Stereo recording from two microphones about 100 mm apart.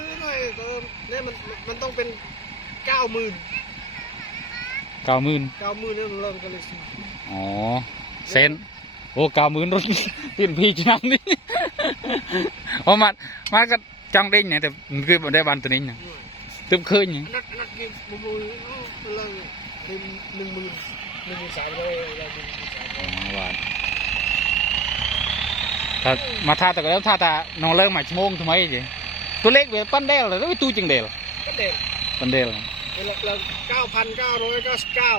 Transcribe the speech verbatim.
หน่อยเติมเนี่ยมันมันต้องเป็นเก้าหมื่นเก้าหมื่นเก้าหมื่นเนี่ยมันเริ่มกันเลยสิอ๋อเซนโอ้เก้าหมื่นรถติดพี่จังนี่โอ้มามาก็จังเด้งเนี่ยแต่คือมันได้บันตัวนี้เนี่ยตึมเคยเนี่ยนักนักกินบุบเลยเริ่มเป็นหนึ่งหมื่นหนึ่งหมื่นสามเลยเราเป็นสามบาทถ้ามาท่าแต่ก็แล้วท่าแต่น้องเลิกมาชั่วโมงทำไมจีตัวเล็กเวลปันเดลเลยตู้จึงเดลปันเดลปันเดลเราเก้าพันเก้าร้อยเก้าสิบเก้า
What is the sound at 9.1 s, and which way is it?
Speech, 85° left.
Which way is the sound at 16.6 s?
45° left (ahead or behind).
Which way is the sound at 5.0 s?
65° left (ahead or behind).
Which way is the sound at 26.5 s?
30° left (ahead or behind).